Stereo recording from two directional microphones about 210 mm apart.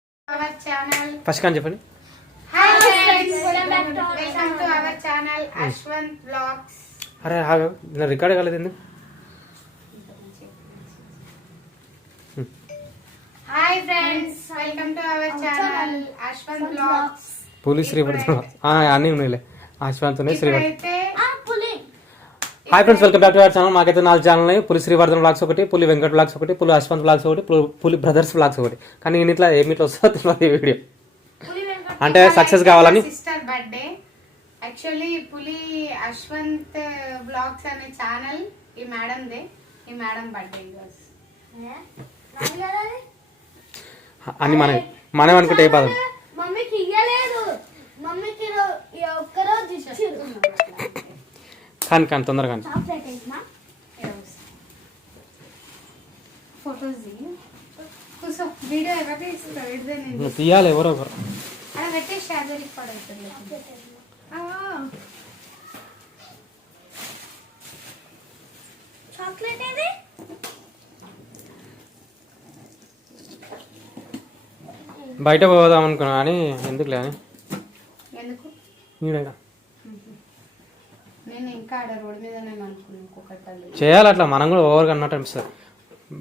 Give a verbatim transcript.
our channel. First kan చెప్పండి. Hi friends, welcome to our channel Ashwant Vlogs. అరే ఆగు, ఇలా రికార్డ్ కాలేదు ఎందుకు? Hi friends, welcome to our channel Ashwant Vlogs. Police Srivardhan ఆ అన్నీ ఉన్నాయిలే. అశ్వంత్ నే శ్రీవర్ధన్. ఆ పులి. Hi friends, welcome back to our channel. మాకైతే నాలుగు ఛానల్ ఉన్నాయి. పులి శ్రీవర్ధన్ వ్లాగ్స్ ఒకటి, పులి వెంకట్ వ్లాగ్స్ ఒకటి, పులి అశ్వంత్ వ్లాగ్స్ ఒకటి, పులి బ్రదర్స్ వ్లాగ్స్ ఒకటి. కానీ నేను ఇట్లా ఏమిట్లో వస్తుందో ఈ వీడియో అంటే సక్సెస్ కావాలని. సిస్టర్ బర్త్డే యాక్చువల్లీ పులి అశ్వంత్ వ్లాగ్స్ అనే ఛానల్ ఈ మేడం దే. ఈ మేడం బర్త్డే ఈరోజు అని మనం మనం అనుకుంటే ఏ పదం మమ్మీకి ఇయ్యలేదు. మమ్మీకి ఒక్క రోజు ఇచ్చారు. కాన్ కాన్ తొందరగా చాక్లెట్ ఇస్మా ఫోటోస్ ది కూసో వీడియో ఎవరికి ఇస్తారు ఇదే నేను తీయాలి ఎవరో ఒకరు అలా పెట్టే షాజరీ పడైతది. ఆ చాక్లెట్ ఏది బయట పోదాం అనుకున్నా కానీ ఎందుకులే అని. ఎందుకు నేను ఇంకా ఆడ రోడ్ మీదనే అనుకున్నాను. చేయాలి అట్లా, మనం కూడా ఓవర్గా అన్నట్టు అనిపిస్తుంది.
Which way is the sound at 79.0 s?
10° right (ahead or behind).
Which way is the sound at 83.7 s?
Centre (ahead or behind).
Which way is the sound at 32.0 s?
Centre (ahead or behind).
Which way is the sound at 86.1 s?
Centre (ahead or behind).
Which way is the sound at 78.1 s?
10° left (ahead or behind).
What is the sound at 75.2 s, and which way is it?
Speech, centre (ahead or behind).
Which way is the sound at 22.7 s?
10° left (ahead or behind).